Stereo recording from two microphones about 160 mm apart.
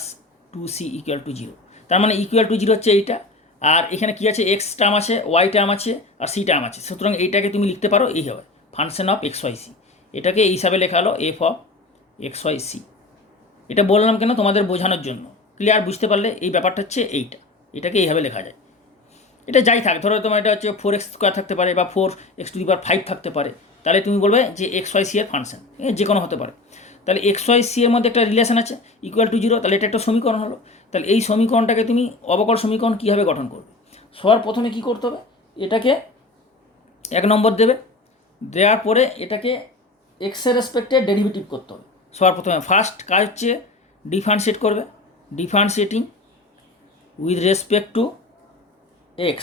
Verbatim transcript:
Two C equal to zero. তার মানে equal to zero হচ্ছে এইটা, আর এখানে কী আছে এক্স টার্ম আছে, ওয়াই টার্ম আছে, আর সি টার্ম আছে। সুতরাং এইটাকে তুমি লিখতে পারো এই হবে function of x Y C. এটাকে এই হিসাবে লেখা হলো F of x Y C. এটা বললাম কেন তোমাদের বোঝানোর জন্য, ক্লিয়ার বুঝতে পারলে এই ব্যাপারটা হচ্ছে এইটা, এটাকে এইভাবে লেখা যায়। এটা যাই থাক, ধরো তোমার এটা হচ্ছে ফোর এক্স স্কোয়ার থাকতে পারে বা four x to the power five থাকতে পারে, তাহলে তুমি বলবে যে এক্স ওয়াই সি এর ফাংশন, যে কোনো হতে পারে। তাহলে এক্স ওয়াই সি এর মধ্যে একটা রিলেশন আছে ইকুয়াল টু জিরো, তাহলে এটা একটা সমীকরণ হলো। তাহলে এই সমীকরণটাকে তুমি অবকল সমীকরণ কীভাবে গঠন করবে? সবার প্রথমে কী করতে হবে, এটাকে এক নম্বর দেবে, দেওয়ার পরে এটাকে এক্সের রেসপেক্টে ডেরিভেটিভ করতে হবে। সবার প্রথমে ফার্স্ট কাজ হচ্ছে ডিফারেন্সিয়েট করবে, differentiating with respect to x.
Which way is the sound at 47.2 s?
45° left (ahead or behind).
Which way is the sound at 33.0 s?
40° left (ahead or behind).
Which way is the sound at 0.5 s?
40° left (ahead or behind).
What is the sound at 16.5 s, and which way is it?
Speech, 45° left (ahead or behind).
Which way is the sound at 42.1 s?
45° left (ahead or behind).